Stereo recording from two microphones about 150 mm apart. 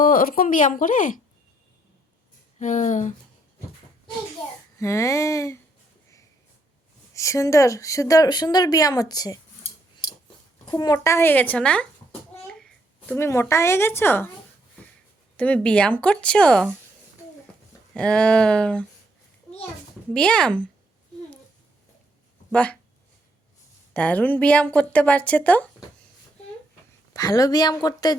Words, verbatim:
ওরকম ব্যায়াম করে হ্যাঁ সুন্দর সুন্দর সুন্দর ব্যায়াম হচ্ছে। খুব মোটা হয়ে গেছো না তুমি? মোটা হয়ে গেছো তুমি? ব্যায়াম করছো? ব্যায়াম বাহ দারুণ ব্যায়াম করতে পারছে তো। ভালো ব্যায়াম করতে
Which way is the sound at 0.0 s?
70° left (ahead or behind).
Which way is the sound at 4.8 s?
20° left (ahead or behind).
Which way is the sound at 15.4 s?
5° left (ahead or behind).